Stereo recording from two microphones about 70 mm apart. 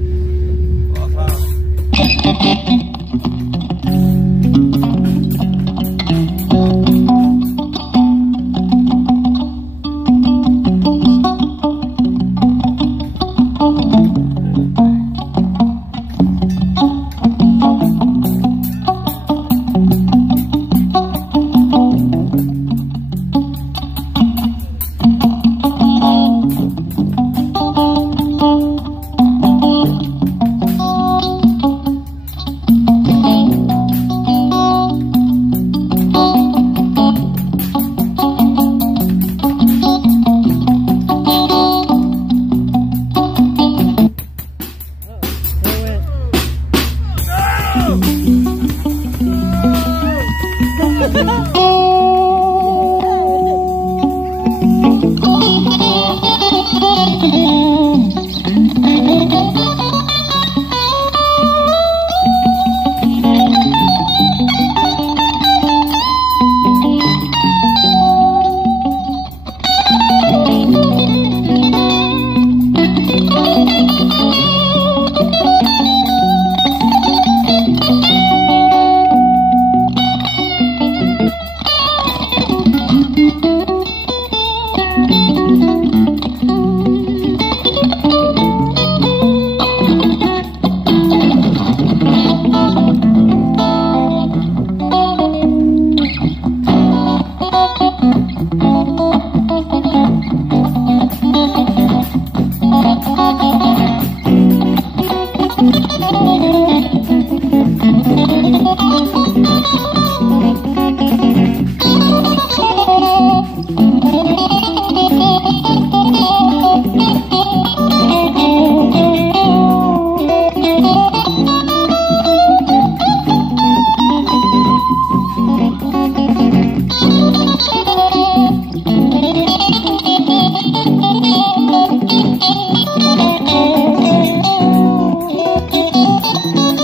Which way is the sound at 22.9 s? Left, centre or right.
Left.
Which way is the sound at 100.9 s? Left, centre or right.
Left.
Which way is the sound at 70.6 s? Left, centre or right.
Left.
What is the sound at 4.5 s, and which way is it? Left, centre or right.
Music, centre.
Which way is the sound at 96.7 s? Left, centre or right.
Left.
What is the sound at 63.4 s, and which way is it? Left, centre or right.
Music, left.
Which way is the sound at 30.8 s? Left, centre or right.
Left.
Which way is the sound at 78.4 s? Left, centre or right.
Centre.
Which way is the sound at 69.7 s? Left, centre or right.
Left.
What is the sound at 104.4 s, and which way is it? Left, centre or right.
Music, centre.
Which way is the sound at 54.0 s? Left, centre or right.
Centre.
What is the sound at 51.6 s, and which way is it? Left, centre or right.
Music, left.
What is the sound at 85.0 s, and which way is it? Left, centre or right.
Music, left.